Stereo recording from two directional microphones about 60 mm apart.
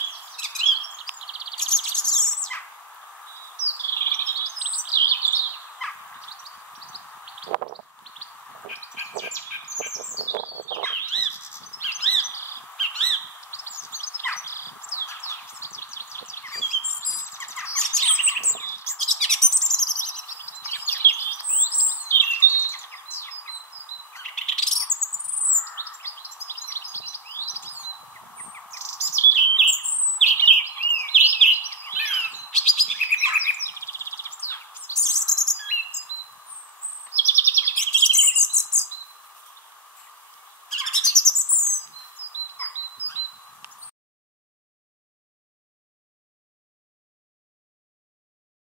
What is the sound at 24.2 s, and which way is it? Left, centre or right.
Chirp, centre.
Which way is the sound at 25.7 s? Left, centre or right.
Left.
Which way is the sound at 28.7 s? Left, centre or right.
Left.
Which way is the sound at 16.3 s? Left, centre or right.
Left.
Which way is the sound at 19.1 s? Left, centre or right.
Centre.